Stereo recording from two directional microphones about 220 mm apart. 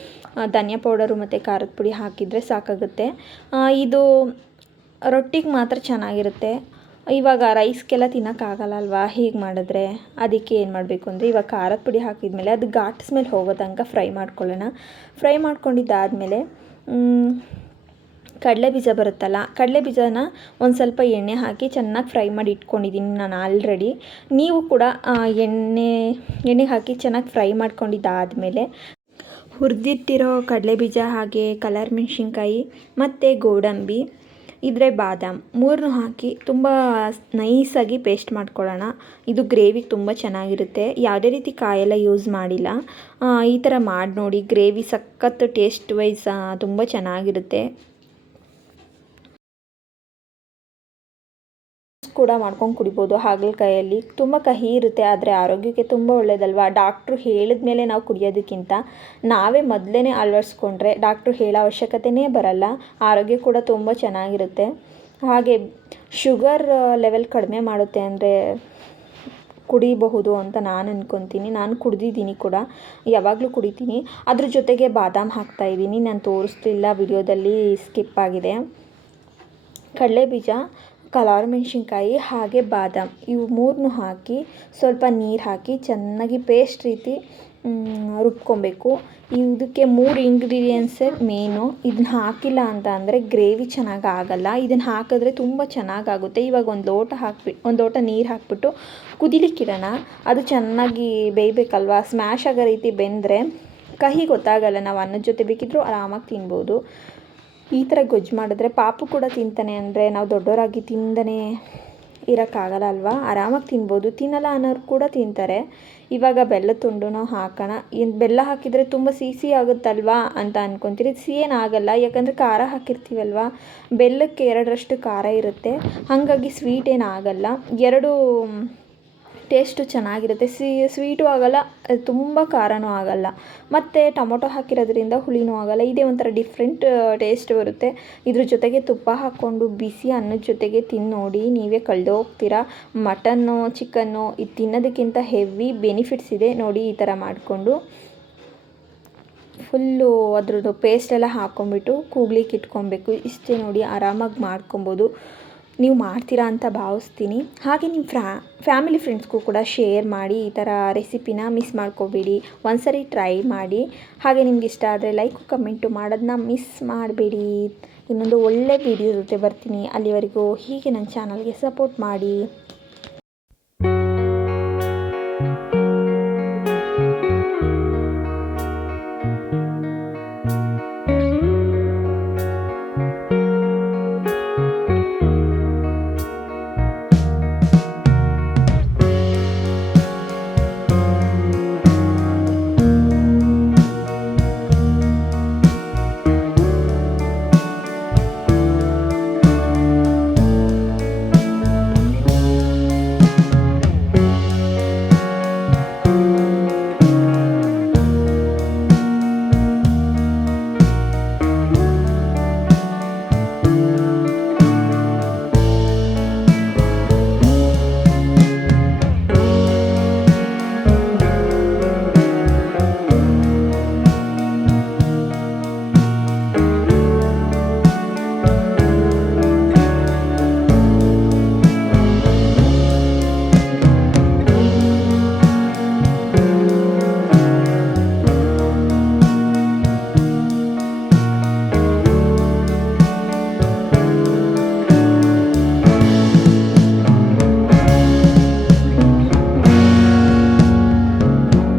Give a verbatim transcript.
ಧನಿಯಾ powder ಮತ್ತು ಖಾರದ ಪುಡಿ ಹಾಕಿದರೆ ಸಾಕಾಗುತ್ತೆ. ಇದು ರೊಟ್ಟಿಗೆ ಮಾತ್ರ ಚೆನ್ನಾಗಿರುತ್ತೆ. ಇವಾಗ ರೈಸ್ಗೆಲ್ಲ ತಿನ್ನೋಕ್ಕಾಗಲ್ಲ ಅಲ್ವಾ ಹೀಗೆ ಮಾಡಿದ್ರೆ. ಅದಕ್ಕೆ ಏನು ಮಾಡಬೇಕು ಅಂದರೆ ಇವಾಗ ಖಾರದ ಪುಡಿ ಹಾಕಿದ್ಮೇಲೆ ಅದು ಘಾಟ್ ಸ್ಮೆಲ್ ಹೋಗೋ ತನಕ ಫ್ರೈ ಮಾಡ್ಕೊಳ್ಳೋಣ. ಫ್ರೈ ಮಾಡ್ಕೊಂಡಿದ್ದಾದಮೇಲೆ ಕಡಲೆ ಬೀಜ ಬರುತ್ತಲ್ಲ, ಕಡಲೆ ಬೀಜನ ಒಂದು ಸ್ವಲ್ಪ ಎಣ್ಣೆ ಹಾಕಿ ಚೆನ್ನಾಗಿ ಫ್ರೈ ಮಾಡಿ ಇಟ್ಕೊಂಡಿದ್ದೀನಿ ನಾನು ಆಲ್ರೆಡಿ. ನೀವು ಕೂಡ ಎಣ್ಣೆ ಎಣ್ಣೆ ಹಾಕಿ ಚೆನ್ನಾಗಿ ಫ್ರೈ ಮಾಡ್ಕೊಂಡಿದ್ದಾದಮೇಲೆ ಹುರಿದಿಟ್ಟಿರೋ ಕಡಲೆ ಬೀಜ ಹಾಗೆ ಕಲರ್ ಮೆಣಸಿನ್ಕಾಯಿ ಮತ್ತು ಗೋಡಂಬಿ ಇದ್ರೆ ಬಾದಾಮ್ ಮೂರನ್ನೂ ಹಾಕಿ ತುಂಬ ನೈಸಾಗಿ ಪೇಸ್ಟ್ ಮಾಡ್ಕೊಳ್ಳೋಣ. ಇದು ಗ್ರೇವಿಗೆ ತುಂಬ ಚೆನ್ನಾಗಿರುತ್ತೆ. ಯಾವುದೇ ರೀತಿ ಕಾಯೆಲ್ಲ ಯೂಸ್ ಮಾಡಿಲ್ಲ. ಈ ಥರ ಮಾಡಿ ನೋಡಿ, ಗ್ರೇವಿ ಸಖತ್ತು ಟೇಸ್ಟ್ ವೈಸ್ ತುಂಬ ಚೆನ್ನಾಗಿರುತ್ತೆ. ಕೂಡ ಮಾಡ್ಕೊಂಡು ಕುಡಿಬೋದು ಹಾಗಲಕಾಯಲ್ಲಿ. ತುಂಬ ಕಹಿ ಇರುತ್ತೆ, ಆದರೆ ಆರೋಗ್ಯಕ್ಕೆ ತುಂಬ ಒಳ್ಳೆಯದಲ್ವಾ. ಡಾಕ್ಟ್ರು ಹೇಳಿದ ಮೇಲೆ ನಾವು ಕುಡಿಯೋದಕ್ಕಿಂತ ನಾವೇ ಮೊದಲೇ ಅಳವಡಿಸ್ಕೊಂಡ್ರೆ ಡಾಕ್ಟ್ರು ಹೇಳೋ ಅವಶ್ಯಕತೆಯೇ ಬರಲ್ಲ. ಆರೋಗ್ಯ ಕೂಡ ತುಂಬ ಚೆನ್ನಾಗಿರುತ್ತೆ. ಹಾಗೆ ಶುಗರ್ ಲೆವೆಲ್ ಕಡಿಮೆ ಮಾಡುತ್ತೆ ಅಂದರೆ ಕುಡಿಬಹುದು ಅಂತ ನಾನು ಅಂದ್ಕೊತೀನಿ. ನಾನು ಕುಡಿದಿದ್ದೀನಿ ಕೂಡ, ಯಾವಾಗಲೂ ಕುಡಿತೀನಿ. ಅದ್ರ ಜೊತೆಗೆ ಬಾದಾಮ್ ಹಾಕ್ತಾಯಿದ್ದೀನಿ. ನಾನು ತೋರಿಸ್ತಿಲ್ಲ, ವಿಡಿಯೋದಲ್ಲಿ ಸ್ಕಿಪ್ ಆಗಿದೆ. ಕಡಲೆ ಬೀಜ, ಕಲರ್ ಮೆಣಸಿನ್ಕಾಯಿ ಹಾಗೆ ಬಾದಾಮ್ ಇವು ಮೂರನ್ನೂ ಹಾಕಿ ಸ್ವಲ್ಪ ನೀರು ಹಾಕಿ ಚೆನ್ನಾಗಿ ಪೇಸ್ಟ್ ರೀತಿ ರುಬ್ಕೊಬೇಕು. ಇದಕ್ಕೆ ಮೂರು ಇಂಗ್ರೀಡಿಯೆಂಟ್ಸೇ ಮೇನು. ಇದನ್ನ ಹಾಕಿಲ್ಲ ಅಂತ ಅಂದರೆ ಗ್ರೇವಿ ಚೆನ್ನಾಗಿ ಆಗಲ್ಲ. ಇದನ್ನು ಹಾಕಿದ್ರೆ ತುಂಬ ಚೆನ್ನಾಗಾಗುತ್ತೆ. ಇವಾಗ ಒಂದು ಲೋಟ ಹಾಕ್ಬಿಟ್ಟು ಒಂದು ಲೋಟ ನೀರು ಹಾಕ್ಬಿಟ್ಟು ಕುದಿಲಿಕ್ಕಿಡೋಣ. ಅದು ಚೆನ್ನಾಗಿ ಬೇಯಬೇಕಲ್ವಾ. ಸ್ಮ್ಯಾಶ್ ಆಗೋ ರೀತಿ ಬೆಂದರೆ ಕಹಿ ಗೊತ್ತಾಗಲ್ಲ. ನಾವು ಅನ್ನದ ಜೊತೆ ಬೇಕಿದ್ರೂ ಆರಾಮಾಗಿ ತಿನ್ಬೋದು. ಈ ಥರ ಗೊಜ್ಜು ಮಾಡಿದ್ರೆ ಪಾಪು ಕೂಡ ತಿಂತಾನೆ ಅಂದರೆ ನಾವು ದೊಡ್ಡವರಾಗಿ ತಿಂದನೇ ಇರೋಕ್ಕಾಗಲ್ಲ ಅಲ್ವಾ. ಆರಾಮಾಗಿ ತಿನ್ಬೋದು. ತಿನ್ನಲ್ಲ ಅನ್ನೋರು ಕೂಡ ತಿಂತಾರೆ. ಇವಾಗ ಬೆಲ್ಲ ತುಂಡು ಹಾಕೋಣ. ಏನು ಬೆಲ್ಲ ಹಾಕಿದರೆ ತುಂಬ ಸಿಹಿ ಸಿಹಿ ಆಗುತ್ತಲ್ವಾ ಅಂತ ಅಂದ್ಕೊತೀರಿ. ಸಿಹಿ ಏನಾಗಲ್ಲ, ಯಾಕಂದರೆ ಖಾರ ಹಾಕಿರ್ತೀವಲ್ವ. ಬೆಲ್ಲಕ್ಕೆ ಎರಡರಷ್ಟು ಖಾರ ಇರುತ್ತೆ, ಹಾಗಾಗಿ ಸ್ವೀಟ್ ಏನಾಗಲ್ಲ. ಎರಡು ಟೇಸ್ಟು ಚೆನ್ನಾಗಿರುತ್ತೆ. ಸಿ ಸ್ವೀಟು ಆಗೋಲ್ಲ, ತುಂಬ ಖಾರನೂ ಆಗೋಲ್ಲ. ಮತ್ತು ಟೊಮೊಟೊ ಹಾಕಿರೋದ್ರಿಂದ ಹುಳಿನೂ ಆಗೋಲ್ಲ. ಇದೇ ಒಂಥರ ಡಿಫ್ರೆಂಟ್ ಟೇಸ್ಟ್ ಬರುತ್ತೆ. ಇದ್ರ ಜೊತೆಗೆ ತುಪ್ಪ ಹಾಕ್ಕೊಂಡು ಬಿಸಿ ಅನ್ನದ ಜೊತೆಗೆ ತಿಂದು ನೋಡಿ, ನೀವೇ ಕಳೆದೋಗ್ತೀರಾ. ಮಟನ್ನು ಚಿಕನ್ನು ಇದು ತಿನ್ನೋದಕ್ಕಿಂತ ಹೆವಿ ಬೆನಿಫಿಟ್ಸ್ ಇದೆ ನೋಡಿ. ಈ ಥರ ಮಾಡಿಕೊಂಡು ಫುಲ್ಲು ಅದ್ರದ್ದು ಪೇಸ್ಟೆಲ್ಲ ಹಾಕ್ಕೊಂಬಿಟ್ಟು ಕೂಗ್ಲಿಕ್ಕೆ ಇಟ್ಕೊಬೇಕು. ಇಷ್ಟೇ ನೋಡಿ, ಆರಾಮಾಗಿ ಮಾಡ್ಕೊಬೋದು. ನೀವು ಮಾಡ್ತೀರಾ ಅಂತ ಭಾವಿಸ್ತೀನಿ. ಹಾಗೆ ನಿಮ್ಮ ಫ್ರಾ ಫ್ಯಾಮಿಲಿ ಫ್ರೆಂಡ್ಸ್ಗೂ ಕೂಡ ಶೇರ್ ಮಾಡಿ. ಈ ಥರ ರೆಸಿಪಿನ ಮಿಸ್ ಮಾಡ್ಕೋಬೇಡಿ. ಒಂದ್ಸರಿ ಟ್ರೈ ಮಾಡಿ. ಹಾಗೆ ನಿಮ್ಗೆ ಇಷ್ಟ ಆದರೆ ಲೈಕು ಕಮೆಂಟು ಮಾಡೋದನ್ನ ಮಿಸ್ ಮಾಡಬೇಡಿ. ಇನ್ನೊಂದು ಒಳ್ಳೆ ವಿಡಿಯೋ ಜೊತೆ ಬರ್ತೀನಿ. ಅಲ್ಲಿವರೆಗೂ ಹೀಗೆ ನನ್ನ ಚಾನಲ್ಗೆ ಸಪೋರ್ಟ್ ಮಾಡಿ.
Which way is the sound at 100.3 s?
40° left (ahead or behind).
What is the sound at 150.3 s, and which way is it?
A woman's voice, 5° left (ahead or behind).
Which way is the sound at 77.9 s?
30° left (ahead or behind).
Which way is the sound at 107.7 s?
Centre (ahead or behind).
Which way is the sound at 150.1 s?
20° left (ahead or behind).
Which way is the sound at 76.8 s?
35° left (ahead or behind).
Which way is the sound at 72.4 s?
30° left (ahead or behind).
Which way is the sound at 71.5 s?
35° left (ahead or behind).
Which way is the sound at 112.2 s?
Centre (ahead or behind).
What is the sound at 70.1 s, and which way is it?
A woman's voice, 30° left (ahead or behind).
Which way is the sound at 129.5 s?
5° left (ahead or behind).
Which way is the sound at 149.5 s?
5° left (ahead or behind).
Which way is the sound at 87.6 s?
35° left (ahead or behind).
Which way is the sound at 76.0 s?
35° left (ahead or behind).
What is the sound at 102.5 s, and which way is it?
A woman's voice, centre (ahead or behind).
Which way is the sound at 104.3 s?
30° left (ahead or behind).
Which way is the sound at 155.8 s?
5° left (ahead or behind).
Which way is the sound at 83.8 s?
40° left (ahead or behind).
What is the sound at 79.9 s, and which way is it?
A woman's voice, 30° left (ahead or behind).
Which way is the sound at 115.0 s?
5° left (ahead or behind).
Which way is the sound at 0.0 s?
Centre (ahead or behind).